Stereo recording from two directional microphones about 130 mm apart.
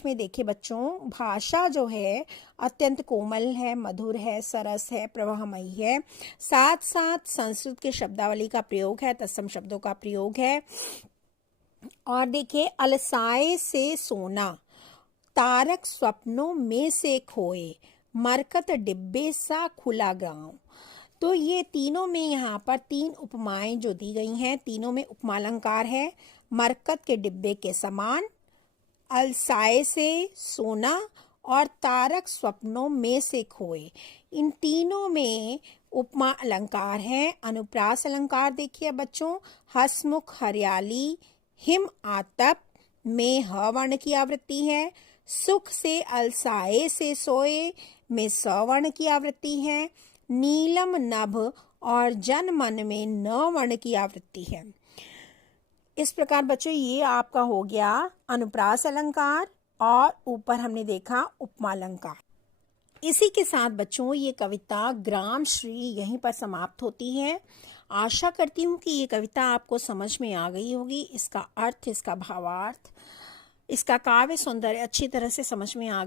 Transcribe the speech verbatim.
में देखिए बच्चों, भाषा जो है अत्यंत कोमल है, मधुर है, सरस है, प्रवाहमयी है। साथ साथ संस्कृत के शब्दावली का प्रयोग है, तत्सम शब्दों का प्रयोग है। और देखिए, अलसाए से सोना, तारक स्वप्नों में से खोए, मरकत डिब्बे सा खुला गांव। तो ये तीनों में यहाँ पर तीन उपमाएं जो दी गई हैं, तीनों में उपमालंकार है। मरकत के डिब्बे के समान, अलसाए से सोना और तारक स्वप्नों में से खोए, इन तीनों में उपमा अलंकार है। अनुप्रास अलंकार देखिए बच्चों, हसमुख हरियाली, हिम आतप में ह वर्ण की आवृत्ति है। सुख से अलसाए से सोए में स वर्ण की आवृत्ति है। नीलम नभ और जन मन में न वर्ण की आवृत्ति है। इस प्रकार बच्चों ये आपका हो गया अनुप्रास अलंकार और ऊपर हमने देखा उपमा अलंकार। इसी के साथ बच्चों ये कविता ग्राम श्री यहीं पर समाप्त होती है। आशा करती हूँ कि ये कविता आपको समझ में आ गई होगी। इसका अर्थ, इसका भावार्थ, इसका काव्य सौंदर्य अच्छी तरह से समझ में आ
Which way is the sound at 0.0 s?
30° left (ahead or behind).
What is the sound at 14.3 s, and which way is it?
A woman's voice, 40° left (ahead or behind).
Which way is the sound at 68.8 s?
55° left (ahead or behind).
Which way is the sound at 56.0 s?
35° left (ahead or behind).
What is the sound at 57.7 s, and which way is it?
A woman's voice, 20° right (ahead or behind).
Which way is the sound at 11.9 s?
25° left (ahead or behind).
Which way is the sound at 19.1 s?
35° left (ahead or behind).